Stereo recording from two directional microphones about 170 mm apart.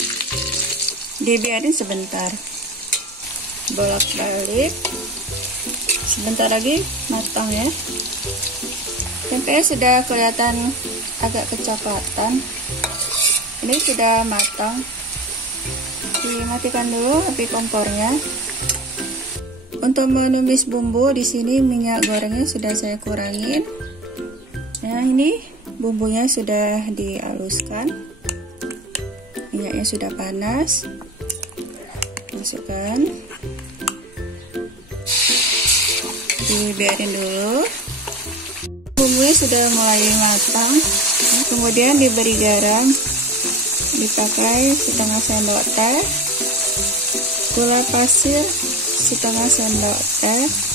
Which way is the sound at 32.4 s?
55° right (ahead or behind).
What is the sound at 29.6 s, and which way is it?
Speech, 55° right (ahead or behind).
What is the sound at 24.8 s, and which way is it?
Speech, 60° right (ahead or behind).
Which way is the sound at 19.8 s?
50° right (ahead or behind).